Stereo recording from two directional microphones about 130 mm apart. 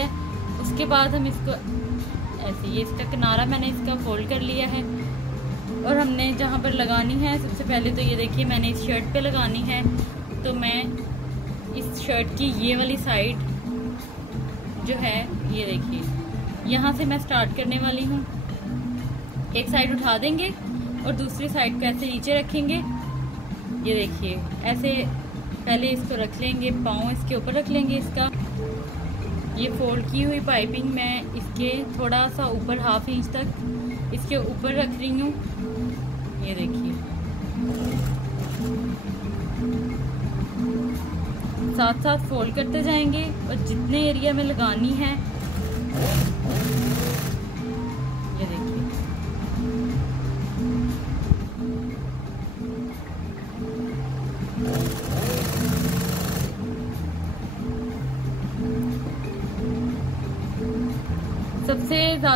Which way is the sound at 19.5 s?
60° right (ahead or behind).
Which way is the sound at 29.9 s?
75° right (ahead or behind).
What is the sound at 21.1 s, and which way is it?
Speech, 55° right (ahead or behind).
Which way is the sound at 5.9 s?
45° right (ahead or behind).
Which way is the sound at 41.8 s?
45° right (ahead or behind).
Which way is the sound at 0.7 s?
45° right (ahead or behind).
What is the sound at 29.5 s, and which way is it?
Speech, 50° right (ahead or behind).